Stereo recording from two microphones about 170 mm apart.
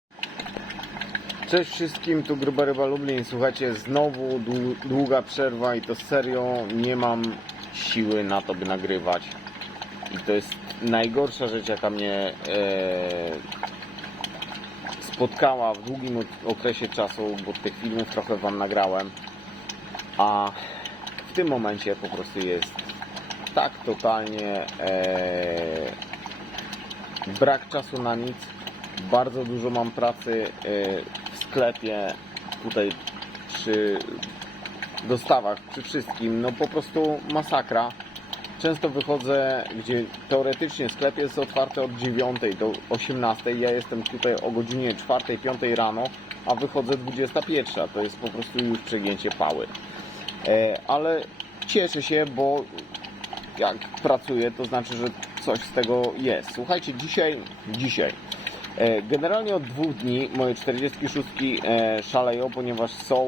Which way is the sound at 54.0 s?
25° left (ahead or behind).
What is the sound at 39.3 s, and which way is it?
Speech, 25° left (ahead or behind).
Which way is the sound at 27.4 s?
25° left (ahead or behind).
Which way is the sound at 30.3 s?
30° left (ahead or behind).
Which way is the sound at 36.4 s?
10° left (ahead or behind).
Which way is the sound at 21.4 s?
10° left (ahead or behind).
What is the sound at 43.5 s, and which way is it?
Speech, 30° left (ahead or behind).